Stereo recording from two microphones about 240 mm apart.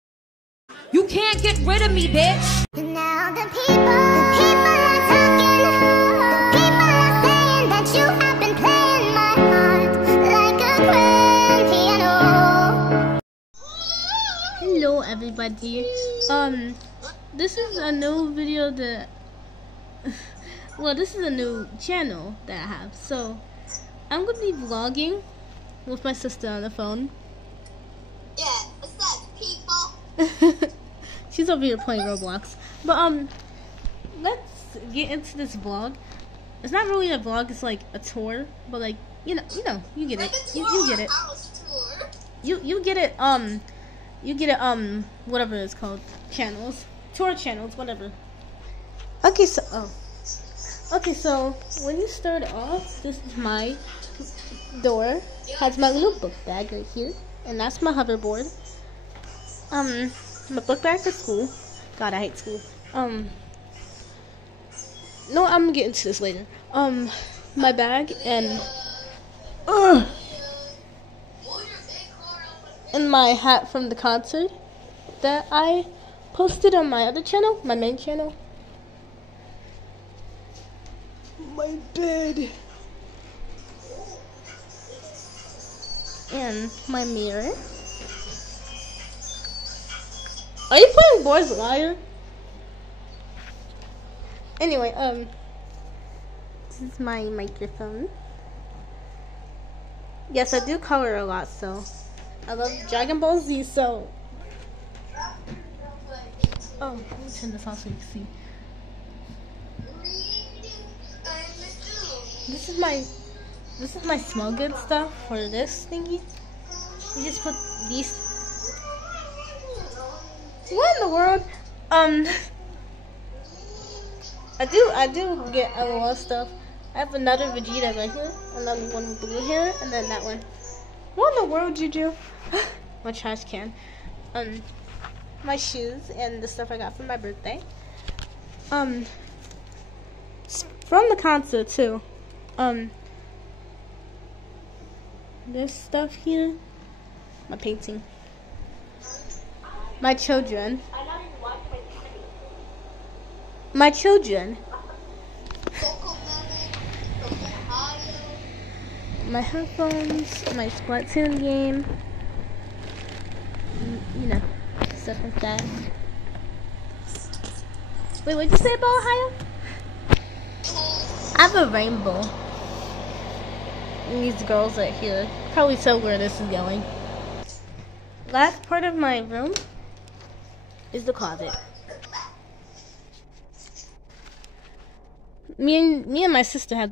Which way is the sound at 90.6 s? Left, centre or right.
Right.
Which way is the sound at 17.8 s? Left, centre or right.
Centre.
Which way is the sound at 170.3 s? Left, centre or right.
Right.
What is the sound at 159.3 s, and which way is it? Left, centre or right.
Speech, centre.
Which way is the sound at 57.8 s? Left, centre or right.
Left.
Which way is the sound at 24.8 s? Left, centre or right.
Centre.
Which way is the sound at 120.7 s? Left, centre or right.
Centre.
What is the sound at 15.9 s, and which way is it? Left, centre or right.
Child singing, right.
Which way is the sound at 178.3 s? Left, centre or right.
Centre.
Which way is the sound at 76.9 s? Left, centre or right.
Centre.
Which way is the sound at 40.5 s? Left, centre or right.
Right.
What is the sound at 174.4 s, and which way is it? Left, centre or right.
Speech, right.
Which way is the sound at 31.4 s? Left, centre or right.
Centre.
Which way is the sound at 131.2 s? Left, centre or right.
Centre.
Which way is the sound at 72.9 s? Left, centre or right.
Centre.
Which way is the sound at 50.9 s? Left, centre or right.
Centre.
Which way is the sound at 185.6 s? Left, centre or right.
Centre.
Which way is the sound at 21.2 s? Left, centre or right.
Centre.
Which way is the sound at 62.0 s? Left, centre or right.
Centre.